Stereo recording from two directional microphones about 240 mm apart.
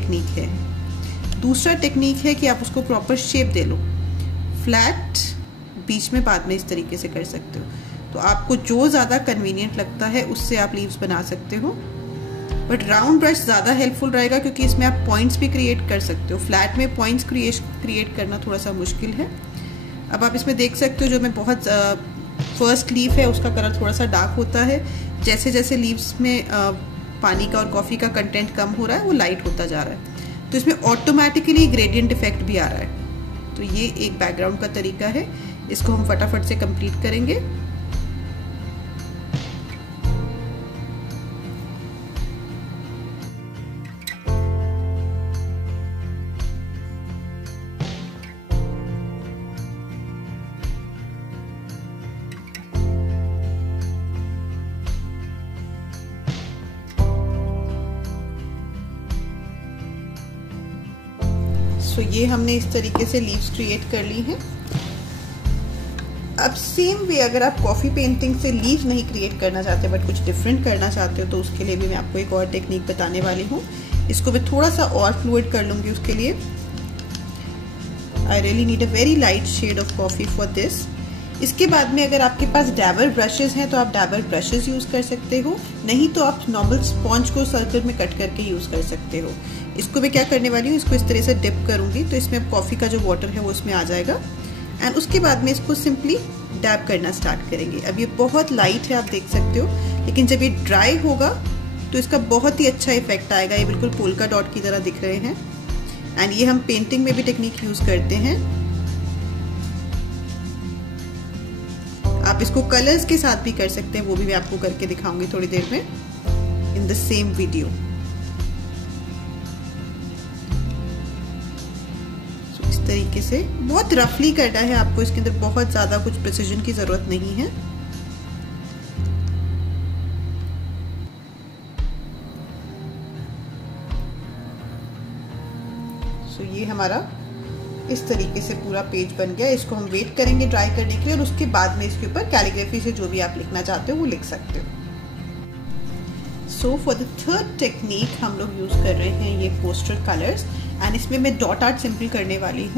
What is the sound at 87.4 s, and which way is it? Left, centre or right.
A woman's voice, left.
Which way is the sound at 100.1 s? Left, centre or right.
Left.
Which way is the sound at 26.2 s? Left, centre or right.
Left.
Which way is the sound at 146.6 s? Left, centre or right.
Left.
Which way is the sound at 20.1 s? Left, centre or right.
Left.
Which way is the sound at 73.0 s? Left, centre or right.
Left.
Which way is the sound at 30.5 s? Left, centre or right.
Left.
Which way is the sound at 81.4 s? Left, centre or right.
Left.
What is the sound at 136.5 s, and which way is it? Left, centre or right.
A woman's voice, centre.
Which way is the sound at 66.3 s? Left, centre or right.
Centre.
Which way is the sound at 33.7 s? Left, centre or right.
Left.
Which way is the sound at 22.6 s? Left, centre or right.
Left.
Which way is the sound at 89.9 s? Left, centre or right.
Left.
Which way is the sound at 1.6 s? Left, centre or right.
Left.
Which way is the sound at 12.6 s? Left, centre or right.
Left.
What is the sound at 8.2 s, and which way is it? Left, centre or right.
A woman's voice, left.